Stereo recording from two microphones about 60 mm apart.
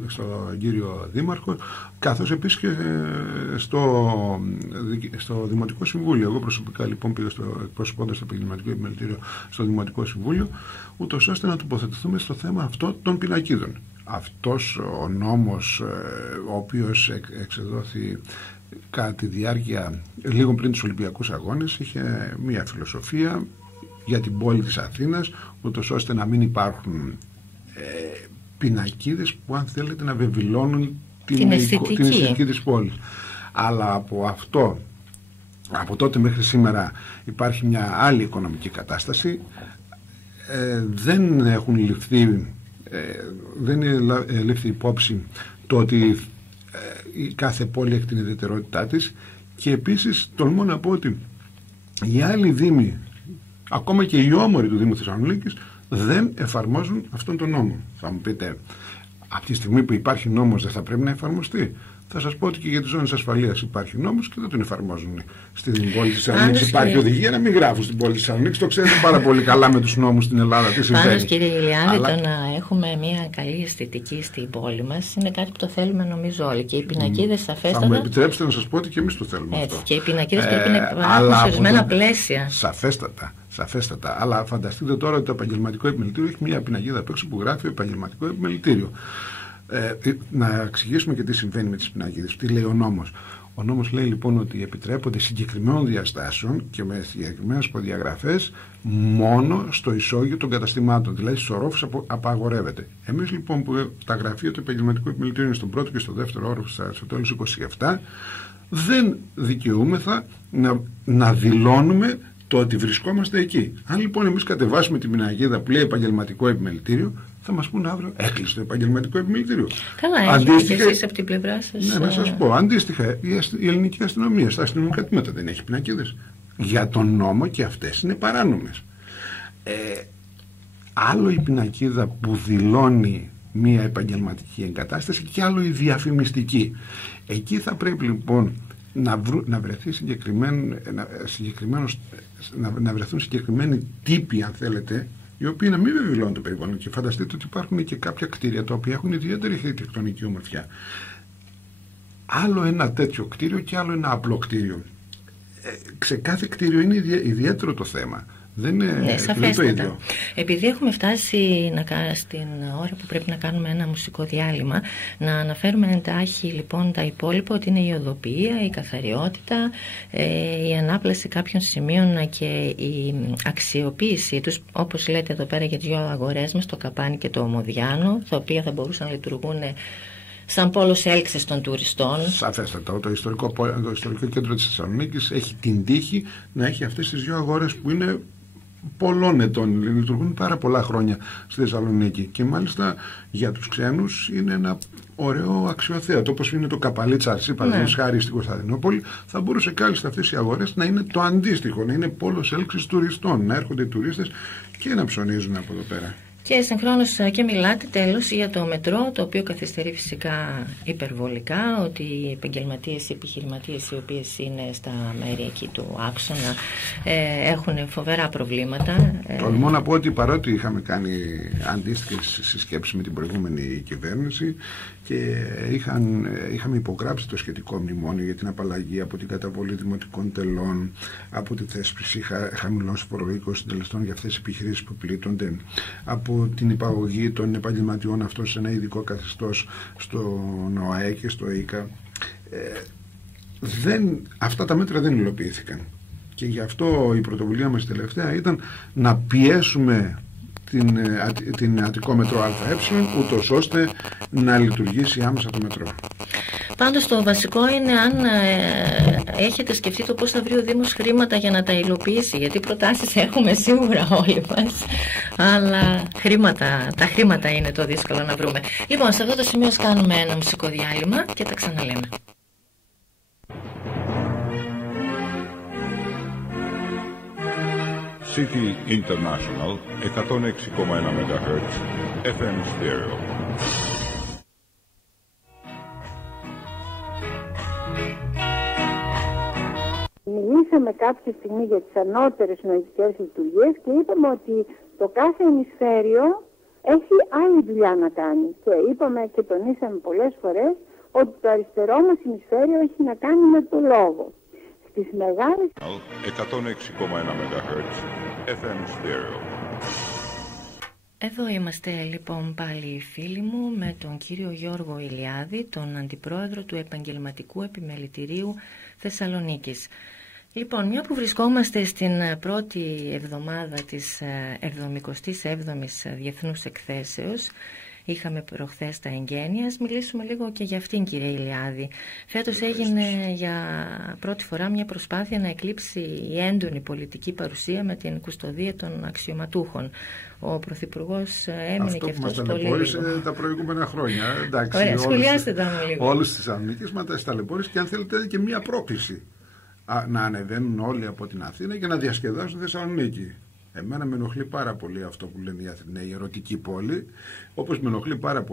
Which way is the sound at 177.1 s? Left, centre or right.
Left.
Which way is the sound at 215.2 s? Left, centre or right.
Left.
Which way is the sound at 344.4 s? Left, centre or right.
Left.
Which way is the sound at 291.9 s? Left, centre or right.
Left.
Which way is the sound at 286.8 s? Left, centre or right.
Left.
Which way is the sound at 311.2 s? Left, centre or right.
Left.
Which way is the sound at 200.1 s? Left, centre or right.
Left.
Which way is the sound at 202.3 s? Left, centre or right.
Left.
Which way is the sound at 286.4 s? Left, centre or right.
Left.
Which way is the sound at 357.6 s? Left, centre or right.
Left.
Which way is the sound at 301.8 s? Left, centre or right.
Left.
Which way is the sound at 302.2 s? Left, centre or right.
Left.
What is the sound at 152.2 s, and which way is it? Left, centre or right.
Speech, left.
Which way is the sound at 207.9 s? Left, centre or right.
Left.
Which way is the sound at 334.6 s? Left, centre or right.
Left.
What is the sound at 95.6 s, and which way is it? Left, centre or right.
Speech, left.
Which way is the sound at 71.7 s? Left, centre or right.
Left.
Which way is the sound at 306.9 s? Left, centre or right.
Left.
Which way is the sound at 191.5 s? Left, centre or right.
Left.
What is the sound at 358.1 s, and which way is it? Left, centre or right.
Speech, left.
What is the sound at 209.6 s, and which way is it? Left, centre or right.
Speech, left.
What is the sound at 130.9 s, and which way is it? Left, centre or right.
Speech, left.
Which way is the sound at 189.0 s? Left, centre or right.
Left.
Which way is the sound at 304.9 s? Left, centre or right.
Centre.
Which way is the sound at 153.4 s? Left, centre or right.
Left.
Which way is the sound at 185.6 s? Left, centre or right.
Left.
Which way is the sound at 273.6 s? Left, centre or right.
Left.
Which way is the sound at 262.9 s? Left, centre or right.
Left.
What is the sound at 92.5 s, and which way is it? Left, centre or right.
Speech, left.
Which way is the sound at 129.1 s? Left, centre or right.
Left.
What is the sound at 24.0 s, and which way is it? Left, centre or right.
Speech, left.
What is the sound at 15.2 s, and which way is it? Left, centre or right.
Speech, left.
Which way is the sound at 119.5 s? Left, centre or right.
Left.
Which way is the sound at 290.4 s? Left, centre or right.
Left.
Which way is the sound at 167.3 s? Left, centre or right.
Left.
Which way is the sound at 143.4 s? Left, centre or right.
Left.